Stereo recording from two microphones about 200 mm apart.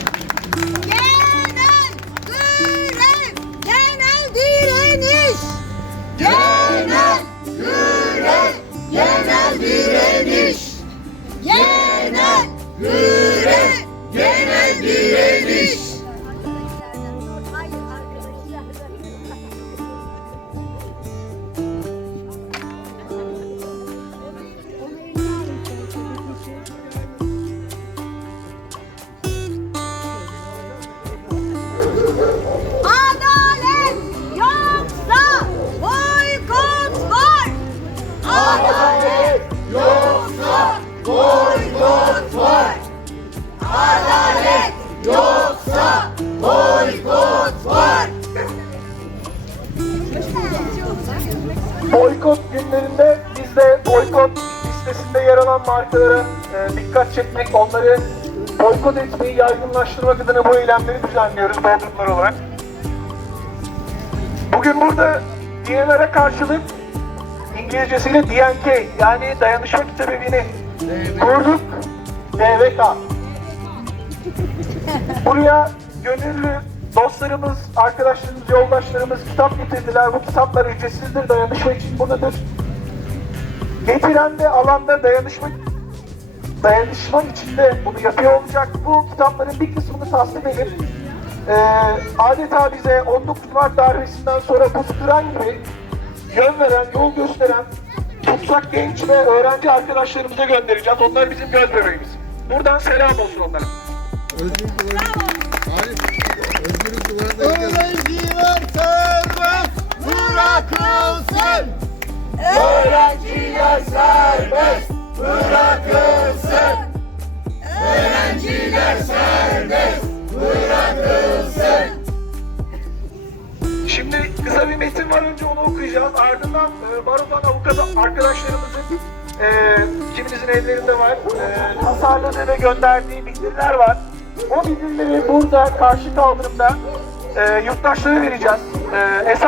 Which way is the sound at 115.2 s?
25° left (ahead or behind).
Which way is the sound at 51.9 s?
5° left (ahead or behind).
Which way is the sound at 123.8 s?
55° left (ahead or behind).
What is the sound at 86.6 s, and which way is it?
Music, 15° left (ahead or behind).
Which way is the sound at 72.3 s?
5° left (ahead or behind).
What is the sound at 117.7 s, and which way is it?
Music, 45° left (ahead or behind).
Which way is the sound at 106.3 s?
55° right (ahead or behind).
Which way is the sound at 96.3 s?
35° left (ahead or behind).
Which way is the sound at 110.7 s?
25° right (ahead or behind).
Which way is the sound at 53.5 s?
5° left (ahead or behind).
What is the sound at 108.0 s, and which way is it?
Speech, 55° right (ahead or behind).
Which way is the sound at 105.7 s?
55° right (ahead or behind).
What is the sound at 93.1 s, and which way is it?
Music, 15° left (ahead or behind).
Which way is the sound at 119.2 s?
60° right (ahead or behind).